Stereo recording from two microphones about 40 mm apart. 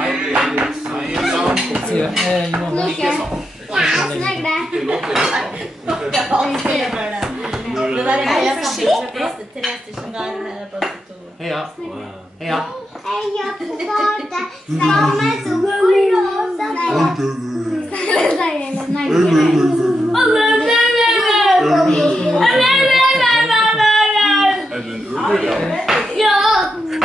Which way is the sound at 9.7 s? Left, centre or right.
Centre.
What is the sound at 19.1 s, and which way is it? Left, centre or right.
Singing, centre.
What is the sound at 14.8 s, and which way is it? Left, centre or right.
A child's voice, centre.